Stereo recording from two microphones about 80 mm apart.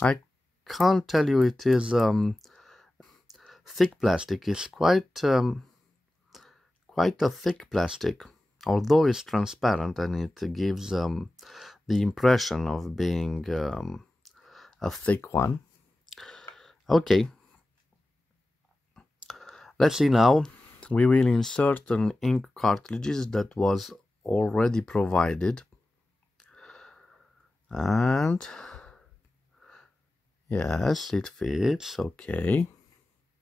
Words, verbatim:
I can't tell you it is um, thick plastic. It's quite um, quite a thick plastic, although it's transparent, and it gives um, the impression of being um, a thick one. Okay, let's see now. We will insert an ink cartridges that was already provided, and yes, it fits. Okay,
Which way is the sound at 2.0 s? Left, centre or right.
Centre.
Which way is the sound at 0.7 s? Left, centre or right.
Centre.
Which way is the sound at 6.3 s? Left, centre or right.
Centre.